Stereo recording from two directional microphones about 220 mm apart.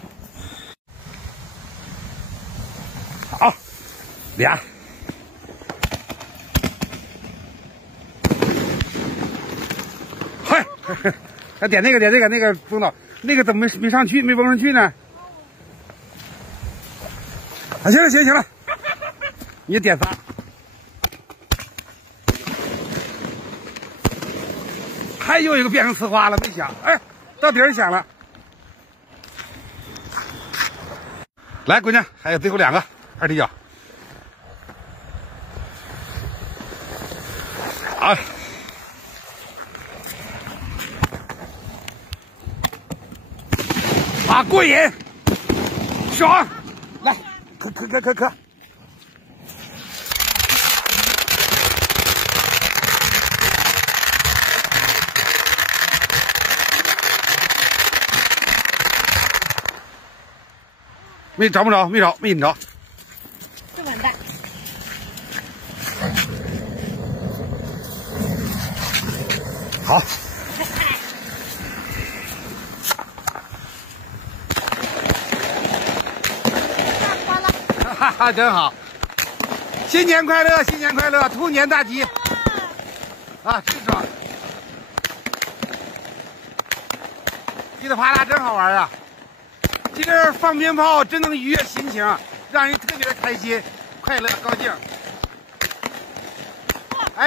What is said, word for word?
好，俩。嗨，还点那个，点这个，那个崩到，那个怎么没没上去，没崩上去呢？啊，行了，行了行了，你点仨。还有一个变成呲花了，没响，哎，到底儿响了。来，姑娘，还有最后两个二踢脚。啊。啊，过瘾，爽，来，磕磕磕磕磕。没找不着，没着，没引着。这完蛋。好。哈哈，真好！新年快乐，新年快乐，兔年大吉！啊，真爽！噼里啪啦，真好玩啊！其实放鞭炮真能愉悦心情，让人特别的开心、快乐、高兴。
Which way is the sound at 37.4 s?
5° right (ahead or behind).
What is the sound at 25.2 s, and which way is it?
Speech, 5° right (ahead or behind).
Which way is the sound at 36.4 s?
10° right (ahead or behind).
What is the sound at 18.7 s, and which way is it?
Fowl, 30° left (ahead or behind).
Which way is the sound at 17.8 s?
15° right (ahead or behind).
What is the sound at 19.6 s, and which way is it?
Speech, 10° right (ahead or behind).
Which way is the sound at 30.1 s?
60° left (ahead or behind).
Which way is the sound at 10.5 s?
5° right (ahead or behind).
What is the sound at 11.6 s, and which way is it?
Speech, 5° right (ahead or behind).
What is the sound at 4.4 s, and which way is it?
Speech, 10° right (ahead or behind).